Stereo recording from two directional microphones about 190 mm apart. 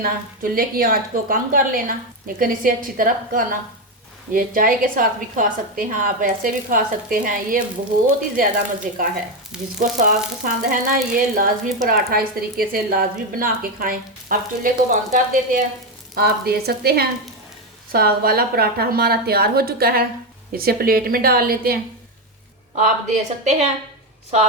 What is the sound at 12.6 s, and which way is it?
Speech, 50° right (ahead or behind).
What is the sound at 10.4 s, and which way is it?
A woman's voice, 45° right (ahead or behind).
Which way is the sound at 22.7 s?
40° right (ahead or behind).